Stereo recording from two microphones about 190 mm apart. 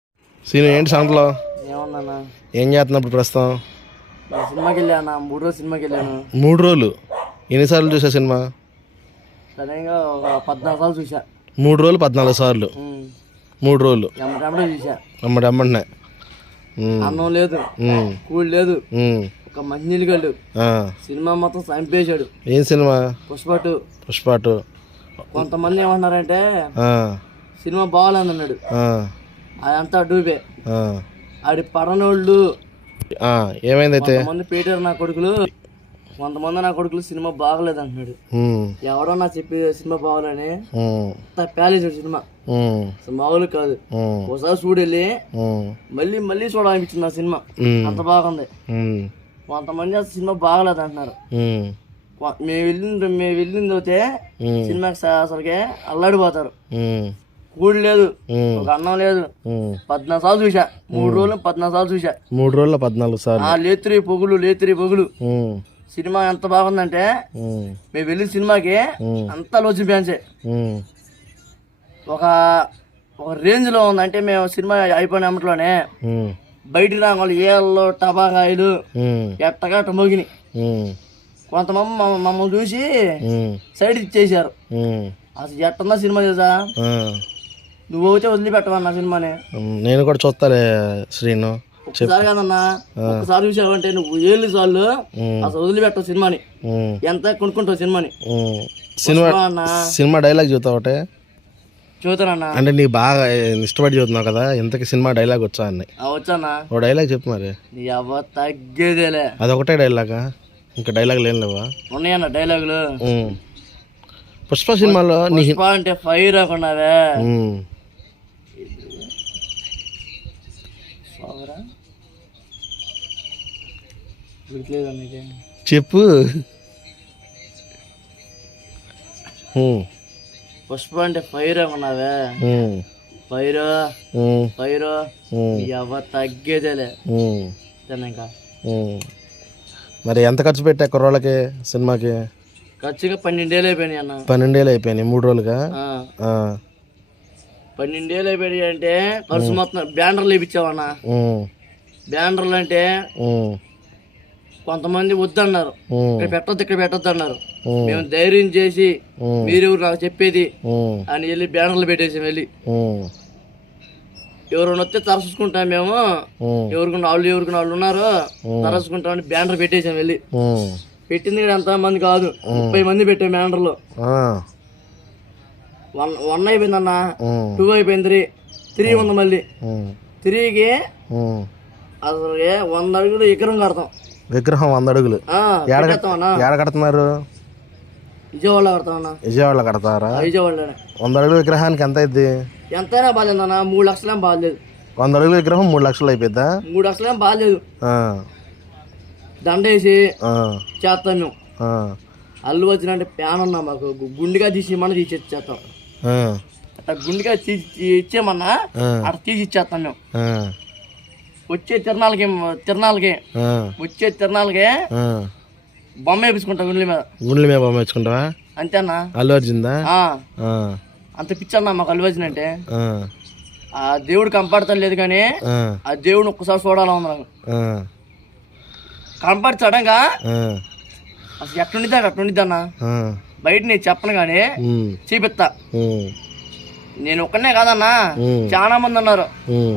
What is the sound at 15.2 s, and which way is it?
Speech, 10° right (ahead or behind).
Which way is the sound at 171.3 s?
40° right (ahead or behind).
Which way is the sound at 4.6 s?
30° right (ahead or behind).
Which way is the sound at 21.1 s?
30° right (ahead or behind).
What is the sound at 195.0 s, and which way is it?
A man's voice, 40° left (ahead or behind).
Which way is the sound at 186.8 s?
45° left (ahead or behind).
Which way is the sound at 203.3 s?
55° right (ahead or behind).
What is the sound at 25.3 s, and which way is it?
A man's voice, 30° right (ahead or behind).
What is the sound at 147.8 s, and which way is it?
Speech, 10° right (ahead or behind).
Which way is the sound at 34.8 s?
30° right (ahead or behind).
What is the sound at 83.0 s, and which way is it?
Speech, 5° right (ahead or behind).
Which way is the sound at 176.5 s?
45° right (ahead or behind).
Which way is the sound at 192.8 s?
45° right (ahead or behind).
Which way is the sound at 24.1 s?
10° right (ahead or behind).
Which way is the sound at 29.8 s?
30° right (ahead or behind).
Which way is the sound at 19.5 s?
30° right (ahead or behind).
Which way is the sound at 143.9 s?
10° right (ahead or behind).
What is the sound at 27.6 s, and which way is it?
A man's voice, 30° right (ahead or behind).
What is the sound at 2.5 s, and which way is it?
A man's voice, 10° right (ahead or behind).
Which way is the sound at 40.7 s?
Centre (ahead or behind).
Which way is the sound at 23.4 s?
30° right (ahead or behind).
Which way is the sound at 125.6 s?
5° right (ahead or behind).